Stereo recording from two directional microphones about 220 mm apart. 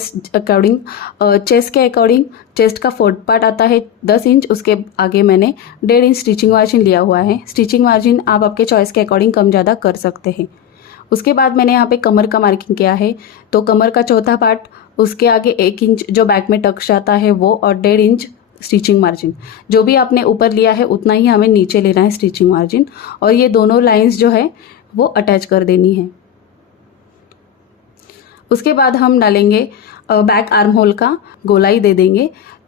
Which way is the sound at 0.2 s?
45° left (ahead or behind).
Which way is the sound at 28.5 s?
45° left (ahead or behind).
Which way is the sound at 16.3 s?
45° left (ahead or behind).